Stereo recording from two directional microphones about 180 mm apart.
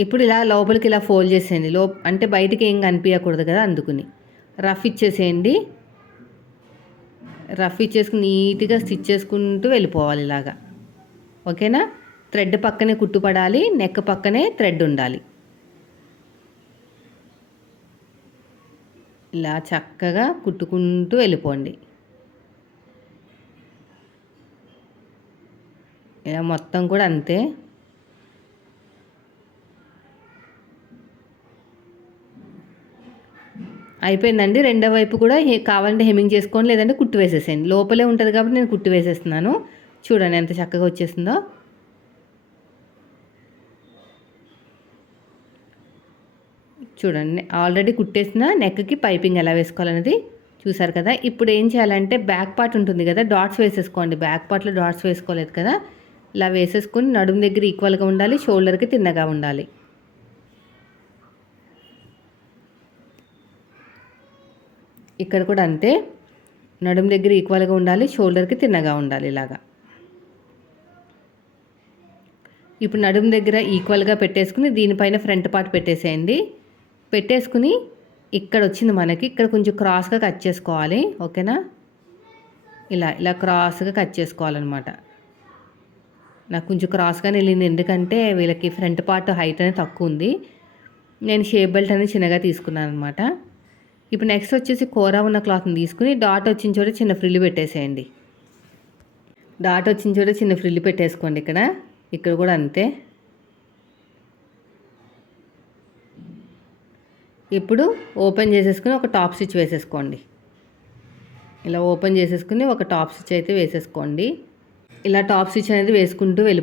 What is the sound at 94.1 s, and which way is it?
Speech, 40° left (ahead or behind).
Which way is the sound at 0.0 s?
35° left (ahead or behind).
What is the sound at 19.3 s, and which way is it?
Speech, 35° left (ahead or behind).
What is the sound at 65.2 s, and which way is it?
A woman's voice, 30° left (ahead or behind).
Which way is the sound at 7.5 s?
35° left (ahead or behind).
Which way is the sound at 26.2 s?
35° left (ahead or behind).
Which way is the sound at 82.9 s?
35° left (ahead or behind).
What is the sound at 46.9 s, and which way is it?
A woman's voice, 35° left (ahead or behind).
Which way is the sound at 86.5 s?
35° left (ahead or behind).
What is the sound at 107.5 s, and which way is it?
Speech, 35° left (ahead or behind).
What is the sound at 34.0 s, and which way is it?
A woman's voice, 35° left (ahead or behind).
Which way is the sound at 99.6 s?
35° left (ahead or behind).